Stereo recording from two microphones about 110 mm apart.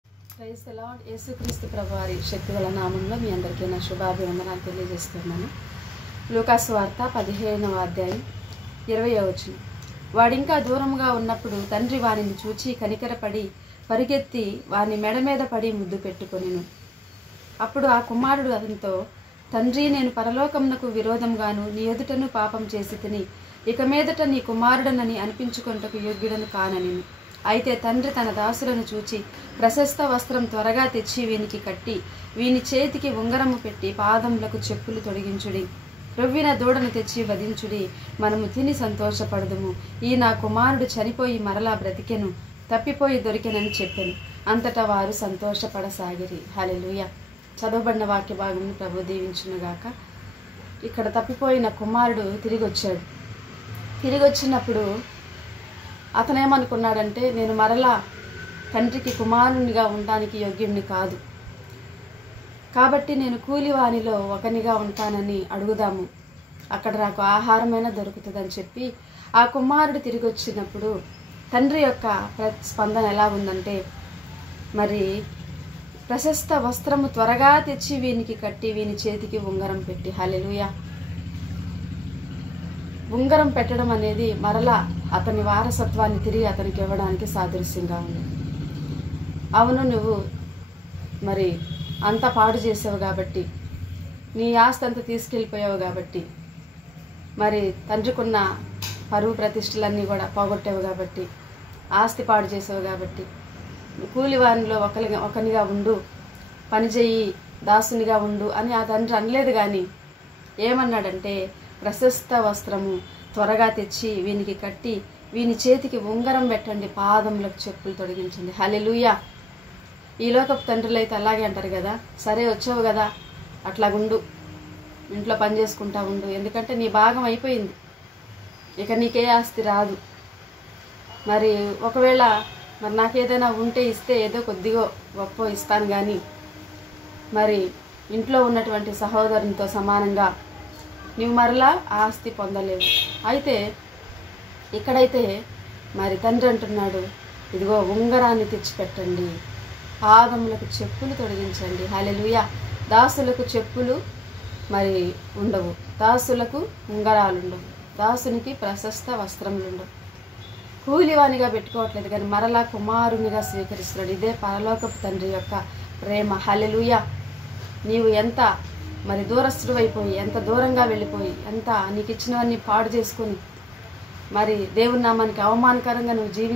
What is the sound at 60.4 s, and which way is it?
A woman's voice, 10° right (ahead or behind).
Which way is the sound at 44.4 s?
50° right (ahead or behind).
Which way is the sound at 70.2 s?
55° right (ahead or behind).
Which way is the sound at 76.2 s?
45° right (ahead or behind).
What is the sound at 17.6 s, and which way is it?
A woman's voice, 45° right (ahead or behind).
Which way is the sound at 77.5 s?
5° right (ahead or behind).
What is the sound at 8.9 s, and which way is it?
A woman's voice, 40° right (ahead or behind).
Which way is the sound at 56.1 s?
55° right (ahead or behind).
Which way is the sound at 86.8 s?
45° right (ahead or behind).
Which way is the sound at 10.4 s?
50° right (ahead or behind).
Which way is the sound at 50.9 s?
45° right (ahead or behind).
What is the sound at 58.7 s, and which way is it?
A woman's voice, 10° right (ahead or behind).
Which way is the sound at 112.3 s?
55° right (ahead or behind).